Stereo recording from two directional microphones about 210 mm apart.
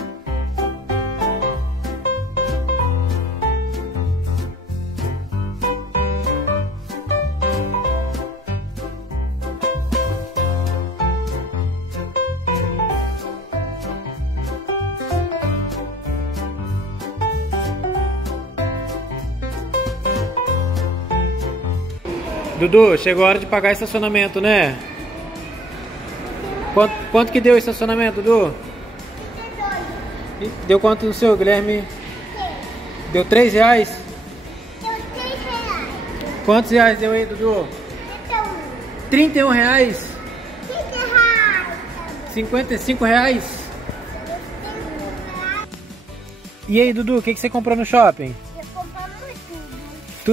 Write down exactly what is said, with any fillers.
Dudu, chegou a hora de pagar estacionamento, né? Quanto, quanto que deu o estacionamento, Dudu? Deu quanto no seu, Guilherme? Deu três reais? Deu três reais. Quantos reais deu aí, Dudu? trinta e um reais? trinta reais. cinquenta e cinco reais? E aí, Dudu, o que, que você comprou no shopping?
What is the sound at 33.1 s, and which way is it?
Speech, 5° left (ahead or behind).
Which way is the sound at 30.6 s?
5° left (ahead or behind).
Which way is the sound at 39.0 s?
10° right (ahead or behind).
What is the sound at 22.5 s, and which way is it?
Speech, 5° left (ahead or behind).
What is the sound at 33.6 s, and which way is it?
Speech, 5° left (ahead or behind).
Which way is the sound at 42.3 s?
5° right (ahead or behind).